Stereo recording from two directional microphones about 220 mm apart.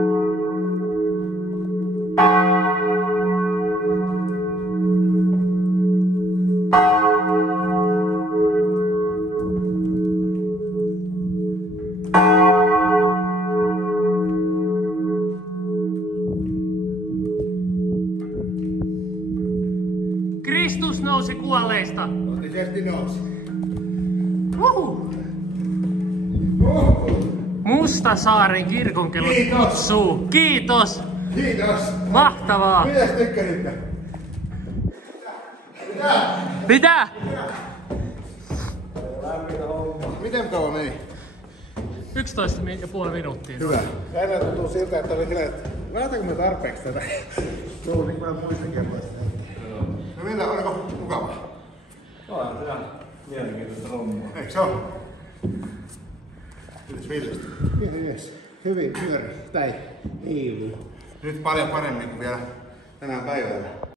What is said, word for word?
Kristus nousi kuolleista. Totisesti nousi. Uhu. Uhu. Mustasaaren kirkonkello kutsuu. Kiitos. Kiitos. Mahtavaa. Mitäs tykkänittä? Mitä? Mitä? Lämpimä homma. Miten kauan meni? yksitoista ja puoli minuuttia. Hyvä. Aina tuntuu siltä, että oli silleen, että laitaanko me tarpeeksi tätä? Se on niin kuin muista kerroista. No millä, oliko mukavaa? On se ihan mielenkiintoista hommaa. Eikö se ole? Mites Villestä? Kiitos. Hyvin pyöri tai hiiluu. Nyt paljon paremmin kuin vielä tänään päivällä.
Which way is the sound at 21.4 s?
15° left (ahead or behind).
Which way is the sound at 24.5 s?
10° left (ahead or behind).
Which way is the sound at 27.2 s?
10° left (ahead or behind).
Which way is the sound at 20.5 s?
10° left (ahead or behind).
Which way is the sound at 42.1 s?
30° left (ahead or behind).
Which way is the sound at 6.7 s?
Centre (ahead or behind).